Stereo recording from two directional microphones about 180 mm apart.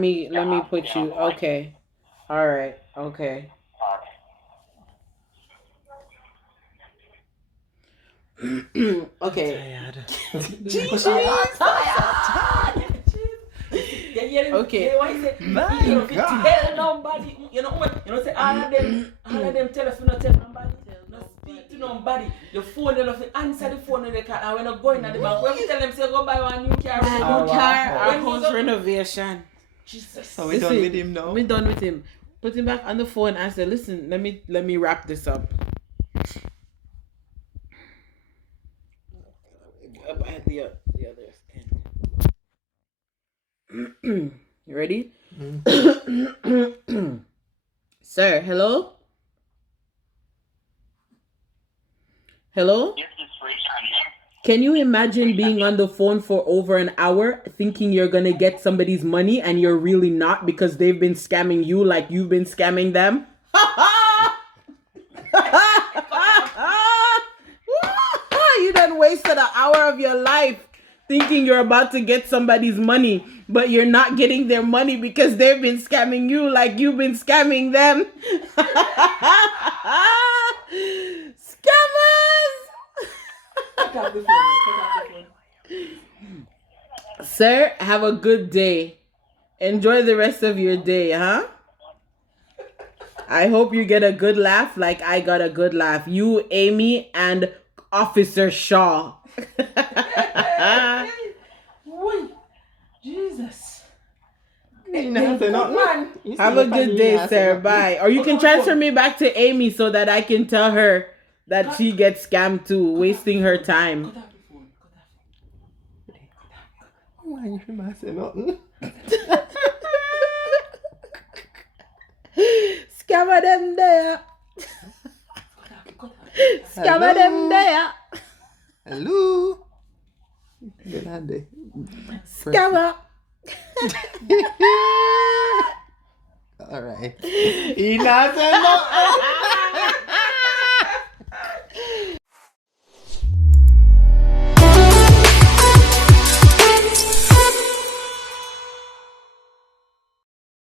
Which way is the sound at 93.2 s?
15° right (ahead or behind).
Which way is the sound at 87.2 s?
10° right (ahead or behind).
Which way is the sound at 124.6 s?
15° right (ahead or behind).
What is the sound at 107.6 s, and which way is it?
Speech, 15° right (ahead or behind).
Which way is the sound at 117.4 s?
10° right (ahead or behind).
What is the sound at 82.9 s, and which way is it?
Laughter, 15° right (ahead or behind).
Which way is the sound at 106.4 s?
15° right (ahead or behind).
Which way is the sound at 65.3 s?
15° right (ahead or behind).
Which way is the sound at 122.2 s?
10° right (ahead or behind).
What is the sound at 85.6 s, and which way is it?
Gasp, 10° right (ahead or behind).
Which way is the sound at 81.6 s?
15° right (ahead or behind).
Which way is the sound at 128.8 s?
5° right (ahead or behind).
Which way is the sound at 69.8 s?
15° right (ahead or behind).